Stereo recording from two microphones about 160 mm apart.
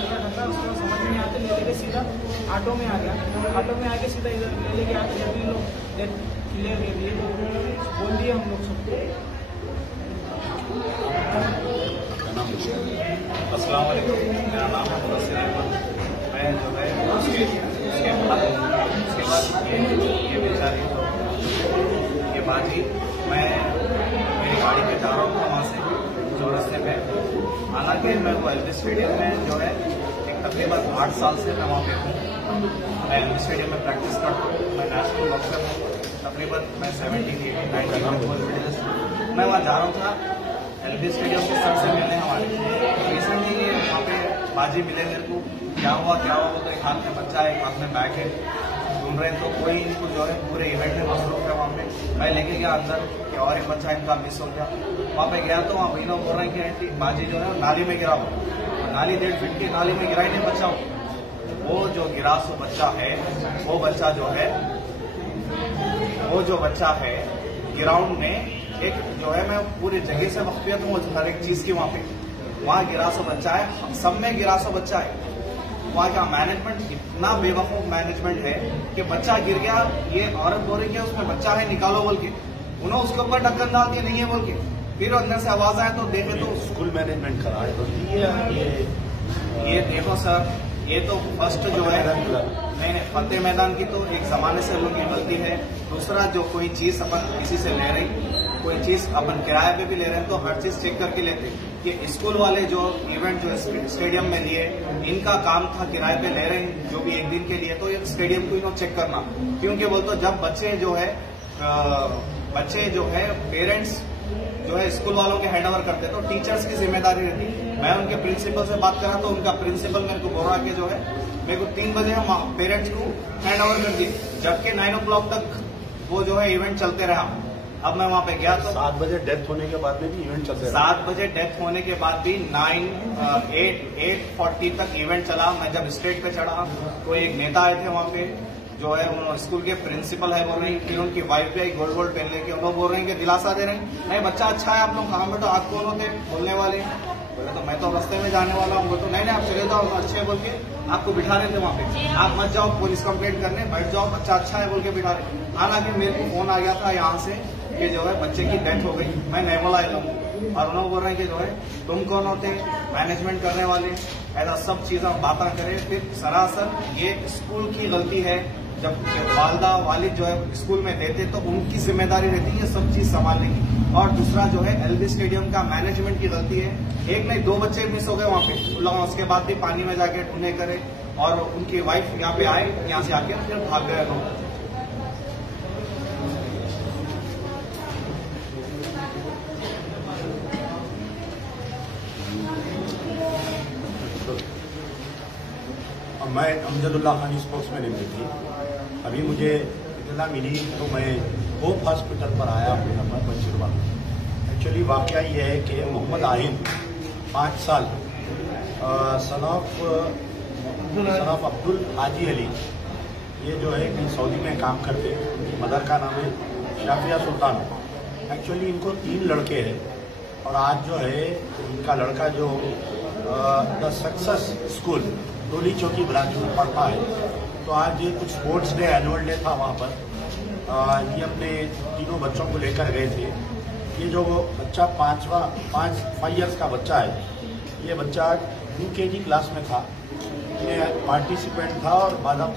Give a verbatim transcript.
उसको समझ में नहीं आते, ले लेके सीधा ऑटो में आ गया। ऑटो में आके सीधा इधर ले लेके आते जब इन लोग क्लियर दे दिए तो बोल दिए हम लोग सबको। अस्सलाम वालेकुम, मेरा नाम है मुदस्सिर अहमद। मैं जो है उसके बाद उसके बाद ये ये बेचारी तो ये बाजी मैं मेरी गाड़ी पे जा रहा हूँ वहाँ से चौरस्ते पे। हालांकि मैं वो एल बी स्टेडियम में जो है एक तकरीबन आठ साल से मैं वहाँ पे हूँ। मैं एल बी स्टेडियम में प्रैक्टिस करता हूँ। मैं नेशनल बॉक्सर हूँ, तकरीबन मैं seventy eighty ninety gold medallist. मैं वहाँ जा रहा था एल बी स्टेडियम के सर से मिलने हमारे रिसेंटली ये वहाँ पे बाजी मिले मेरे को। क्या हुआ क्या हुआ तो एक हाथ में बच्चा है, एक हाथ में बैग है, ढूंढ रहे हैं तो कोई इनको जो है पूरे इवेंट में मसरूफ है। वहाँ पे मैं लेके गया अंदर कि और एक बच्चा इनका मिस हो गया। वहाँ पे गया तो वहाँ वही लोग बोल रहे हैं कि आंटी बाजी जो है नाली में गिरा हुआ, नाली डेढ़ फीट की नाली में गिरा ही नहीं बच्चा। वो जो गिरा सो बच्चा है वो बच्चा जो है वो जो बच्चा है ग्राउंड में एक जो है मैं पूरी जगह से वाकिफ हूँ हर एक चीज की। वहाँ पे वहाँ गिरा सो बच्चा है, सब में गिरा सो बच्चा है। वहाँ का मैनेजमेंट इतना बेवकूफ मैनेजमेंट है कि बच्चा गिर गया, ये औरत बोल रही है उसमें बच्चा है निकालो बोल के, उन्होंने उसके ऊपर ढक्कन डाल दिया नहीं है बोल के। फिर अंदर से आवाज आया तो देखे तो स्कूल मैनेजमेंट कराए तो ये ये देखो सर, ये तो फर्स्ट जो है नहीं नहीं फतेह मैदान की तो एक जमाने से लोगों की गलती है। दूसरा जो कोई चीज अपन किसी से ले रही, कोई चीज अपन किराए पे भी ले रहे हैं तो हर चीज चेक करके लेते कि स्कूल वाले जो इवेंट जो स्टेडियम में लिए इनका काम था किराए पे ले रहे हैं जो भी एक दिन के लिए, तो एक स्टेडियम को इन्होंने चेक करना। क्योंकि बोलते जब बच्चे जो है आ, बच्चे जो है पेरेंट्स जो है स्कूल वालों के हैंड ओवर करते तो टीचर्स की जिम्मेदारी रहती। मैं उनके प्रिंसिपल से बात करा तो उनका प्रिंसिपल मेरे को बोल रहा कि जो है मेरे को तीन बजे हम पेरेंट्स को हैंड ओवर कर दिए, जबकि नाइन ओ क्लॉक तक वो जो है इवेंट चलते रहा। अब मैं वहाँ पे गया तो सात बजे डेथ होने के बाद में भी इवेंट चलते रहा। सात बजे डेथ होने के बाद भी नाइन एट एट फोर्टी तक इवेंट चला। मैं जब स्टेज पे चढ़ा कोई एक नेता आए थे वहाँ पे जो है स्कूल के प्रिंसिपल है बोल रहे हैं, फिर उनकी वाइफ भी आई गोल्ड गोल्ड पहन लेके, उन्होंने बोल रहे हैं कि दिलासा दे रहे हैं नहीं बच्चा अच्छा है आप लोग कहाँ बैठो, आप कौन होते बोलने वाले। बोले तो मैं तो रास्ते में जाने वाला हूँ। बोले तो नहीं नहीं आप चले जाओ अच्छे बोल के आपको बिठा रहे थे वहाँ पे, आप मत जाओ पुलिस कंप्लेंट करने, बैठ जाओ बच्चा अच्छा है बोल के बिठा रहे। हालांकि मेरे को फोन आ गया था यहाँ से कि जो है बच्चे की डेथ हो गई, मैं नहीं बोला हूँ और उन्होंने बोल रहे हैं कि जो है तुम कौन होते मैनेजमेंट करने वाले, ऐसा सब चीजें बात करें। फिर सरासर ये स्कूल की गलती है। जब वालदा वालिद जो है स्कूल में देते तो उनकी जिम्मेदारी रहती है सब चीज संभालने की। और दूसरा जो है एल बी स्टेडियम का मैनेजमेंट की गलती है। एक नहीं दो बच्चे मिस हो गए वहाँ पे, लोग उसके बाद भी पानी में जाके ढूंढने करे और उनकी वाइफ यहाँ पे आए, यहाँ से आके फिर भाग गए लोग। मैं अमजदुल्ला खानी स्पोर्ट्समैन एम थी। अभी मुझे इतला मिली तो मैं होप हॉस्पिटल पर आया हूँ मैं बंशीरवा। एक्चुअली वाकया ये है कि मोहम्मद आहिन पाँच साल son of son of Abdul Haji Ali ये जो है कि सऊदी में काम करते हैं, उनकी मदर का नाम है शाफिया सुल्तान। एक्चुअली इनको तीन लड़के हैं और आज जो है इनका लड़का जो द सक्सेस स्कूल टोली चौकी ब्रांच में पढ़ता है, तो आज कुछ स्पोर्ट्स डे एनुअल डे था वहाँ पर। आ, ये अपने तीनों बच्चों को लेकर गए थे। ये जो बच्चा पाँचवा पाँच फाइव ईयर्स का बच्चा है, ये बच्चा यू के जी क्लास में था, ये पार्टिसिपेंट था और बाद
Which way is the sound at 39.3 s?
15° right (ahead or behind).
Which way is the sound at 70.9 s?
15° right (ahead or behind).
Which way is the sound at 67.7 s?
15° right (ahead or behind).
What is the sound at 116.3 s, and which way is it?
Speech, 20° right (ahead or behind).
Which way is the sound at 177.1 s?
15° right (ahead or behind).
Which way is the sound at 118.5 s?
15° right (ahead or behind).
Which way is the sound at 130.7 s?
15° right (ahead or behind).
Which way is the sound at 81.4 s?
15° right (ahead or behind).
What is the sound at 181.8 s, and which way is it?
A man's voice, 20° right (ahead or behind).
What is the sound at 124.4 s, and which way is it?
A man's voice, 15° right (ahead or behind).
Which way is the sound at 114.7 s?
20° right (ahead or behind).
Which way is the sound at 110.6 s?
15° right (ahead or behind).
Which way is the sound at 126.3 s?
15° right (ahead or behind).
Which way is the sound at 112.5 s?
15° right (ahead or behind).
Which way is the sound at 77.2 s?
20° right (ahead or behind).